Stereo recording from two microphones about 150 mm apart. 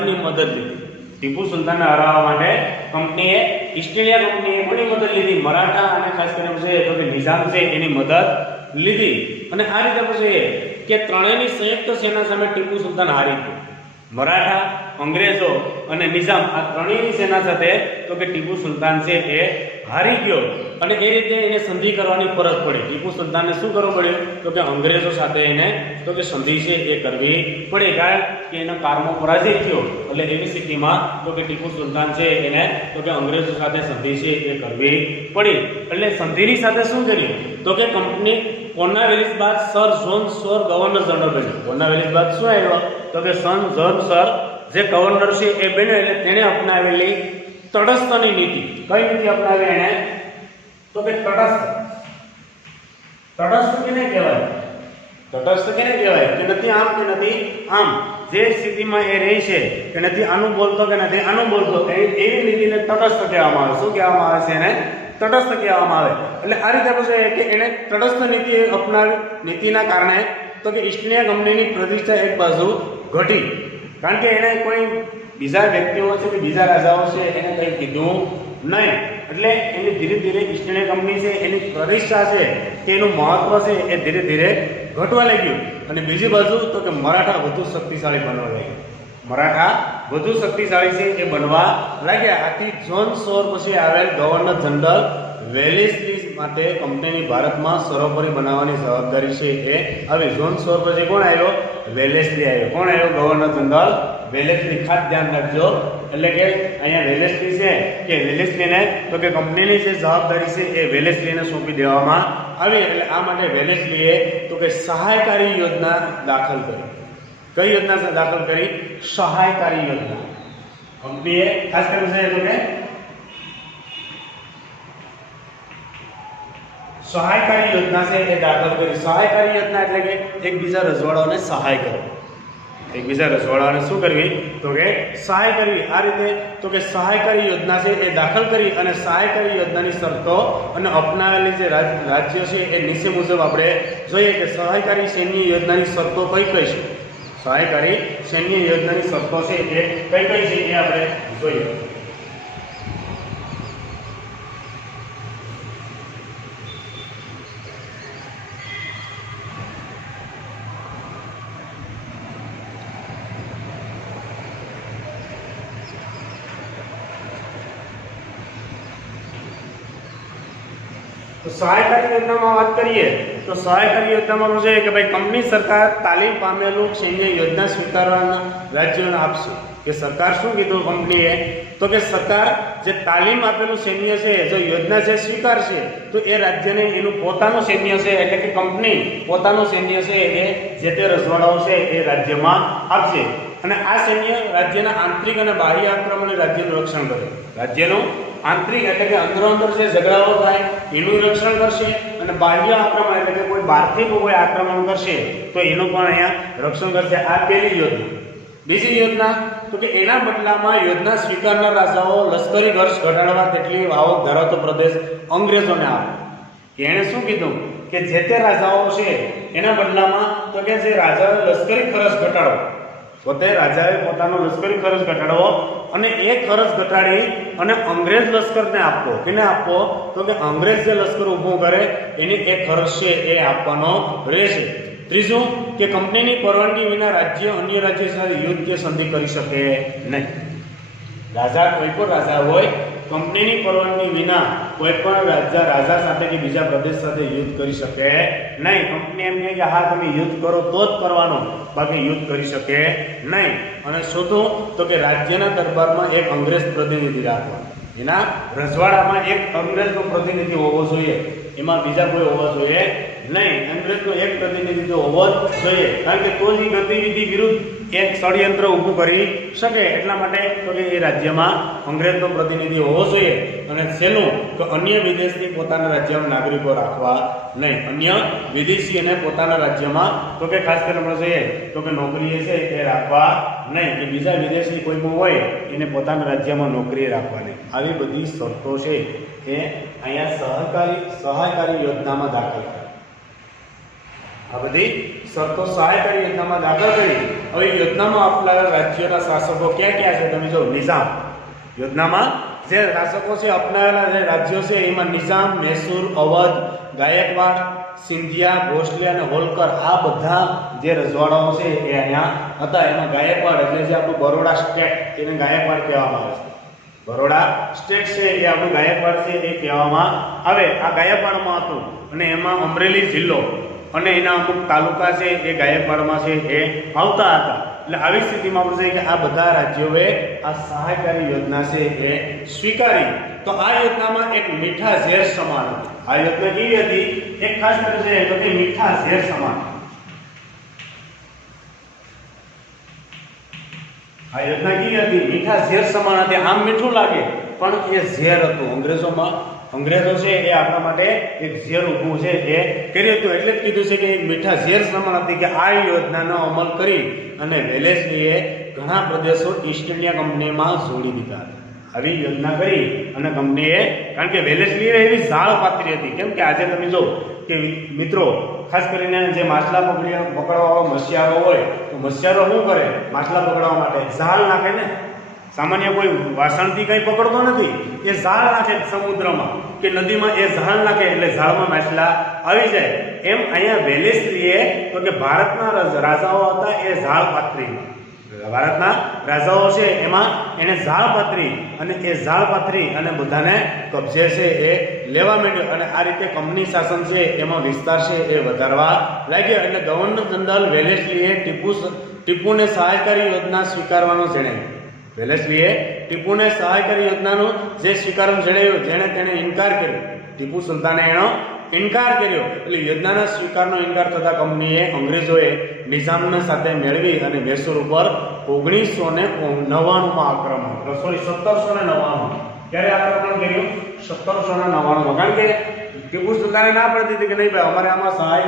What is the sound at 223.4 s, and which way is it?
A man's voice, 30° left (ahead or behind).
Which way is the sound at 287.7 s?
30° right (ahead or behind).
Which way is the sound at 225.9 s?
30° right (ahead or behind).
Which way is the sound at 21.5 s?
35° right (ahead or behind).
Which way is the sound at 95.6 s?
30° right (ahead or behind).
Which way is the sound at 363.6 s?
10° right (ahead or behind).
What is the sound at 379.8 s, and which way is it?
A man's voice, 15° right (ahead or behind).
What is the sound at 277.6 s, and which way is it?
A man's voice, 35° right (ahead or behind).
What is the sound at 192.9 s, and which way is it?
A man's voice, 15° right (ahead or behind).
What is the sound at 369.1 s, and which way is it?
A man's voice, centre (ahead or behind).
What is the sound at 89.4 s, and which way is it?
A man's voice, 15° right (ahead or behind).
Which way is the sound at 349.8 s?
45° left (ahead or behind).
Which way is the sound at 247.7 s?
25° left (ahead or behind).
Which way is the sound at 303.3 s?
30° right (ahead or behind).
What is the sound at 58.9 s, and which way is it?
A man's voice, centre (ahead or behind).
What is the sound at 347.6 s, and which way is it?
A man's voice, 20° left (ahead or behind).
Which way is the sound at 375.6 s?
Centre (ahead or behind).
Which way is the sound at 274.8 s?
40° right (ahead or behind).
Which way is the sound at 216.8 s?
10° right (ahead or behind).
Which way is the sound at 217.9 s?
20° left (ahead or behind).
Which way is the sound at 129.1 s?
25° right (ahead or behind).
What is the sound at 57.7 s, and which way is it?
A man's voice, 20° left (ahead or behind).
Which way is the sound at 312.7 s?
30° left (ahead or behind).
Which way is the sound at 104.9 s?
40° left (ahead or behind).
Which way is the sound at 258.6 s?
10° right (ahead or behind).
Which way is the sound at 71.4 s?
30° right (ahead or behind).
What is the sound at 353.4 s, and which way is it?
A man's voice, 35° right (ahead or behind).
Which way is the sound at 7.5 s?
Centre (ahead or behind).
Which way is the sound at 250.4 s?
25° right (ahead or behind).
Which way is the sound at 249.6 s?
10° right (ahead or behind).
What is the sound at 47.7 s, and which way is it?
A man's voice, 30° right (ahead or behind).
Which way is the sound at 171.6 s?
15° right (ahead or behind).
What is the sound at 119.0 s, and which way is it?
A man's voice, 30° right (ahead or behind).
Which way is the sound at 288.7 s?
20° right (ahead or behind).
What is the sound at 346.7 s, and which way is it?
A man's voice, 5° left (ahead or behind).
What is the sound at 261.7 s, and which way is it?
A man's voice, 35° left (ahead or behind).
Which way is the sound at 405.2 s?
25° right (ahead or behind).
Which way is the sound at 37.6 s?
35° right (ahead or behind).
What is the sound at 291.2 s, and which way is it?
A man's voice, 25° right (ahead or behind).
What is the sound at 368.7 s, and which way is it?
A man's voice, 20° right (ahead or behind).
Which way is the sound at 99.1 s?
30° right (ahead or behind).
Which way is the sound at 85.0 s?
25° right (ahead or behind).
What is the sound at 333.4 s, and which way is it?
A man's voice, 40° right (ahead or behind).